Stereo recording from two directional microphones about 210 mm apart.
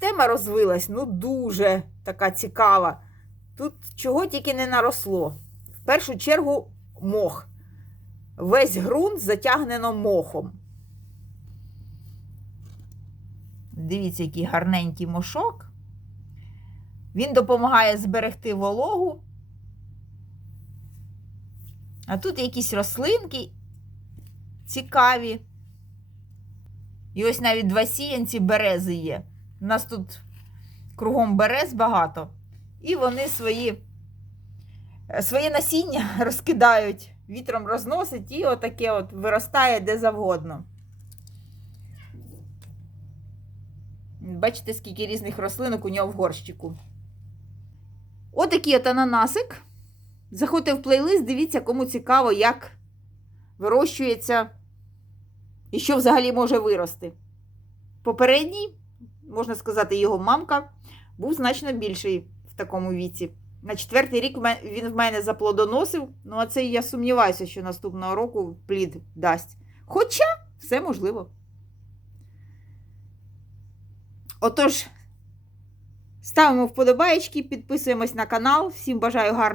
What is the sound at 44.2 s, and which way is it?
Speech, 20° right (ahead or behind).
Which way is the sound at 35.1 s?
Centre (ahead or behind).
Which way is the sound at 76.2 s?
Centre (ahead or behind).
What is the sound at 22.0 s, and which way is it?
A woman's voice, 5° left (ahead or behind).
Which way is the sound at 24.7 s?
5° left (ahead or behind).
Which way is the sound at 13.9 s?
5° left (ahead or behind).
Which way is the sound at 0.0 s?
10° left (ahead or behind).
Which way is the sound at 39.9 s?
10° right (ahead or behind).